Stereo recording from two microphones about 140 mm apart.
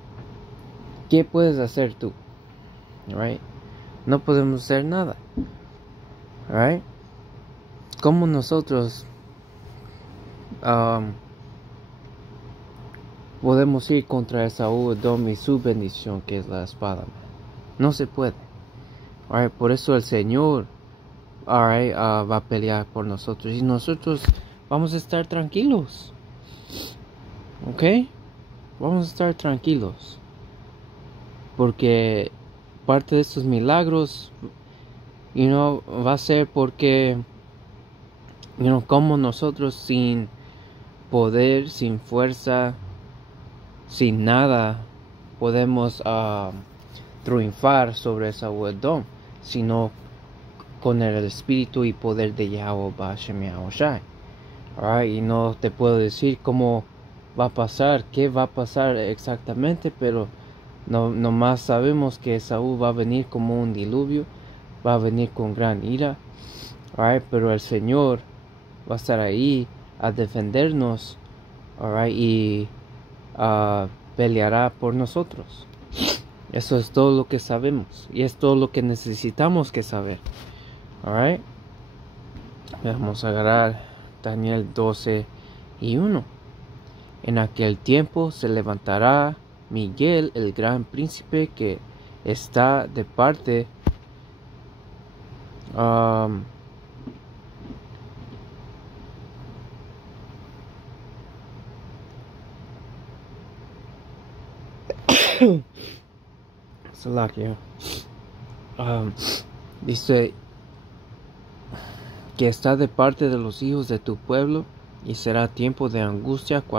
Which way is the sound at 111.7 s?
30° right (ahead or behind).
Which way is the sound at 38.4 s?
45° right (ahead or behind).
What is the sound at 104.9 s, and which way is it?
Sneeze, 65° right (ahead or behind).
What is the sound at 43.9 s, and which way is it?
Speech, 45° right (ahead or behind).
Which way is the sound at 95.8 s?
35° right (ahead or behind).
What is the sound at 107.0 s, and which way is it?
Speech, 55° right (ahead or behind).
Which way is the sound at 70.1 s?
40° right (ahead or behind).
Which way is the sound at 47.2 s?
30° right (ahead or behind).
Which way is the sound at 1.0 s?
30° right (ahead or behind).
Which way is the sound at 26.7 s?
35° right (ahead or behind).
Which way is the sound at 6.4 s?
25° right (ahead or behind).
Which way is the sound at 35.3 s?
45° right (ahead or behind).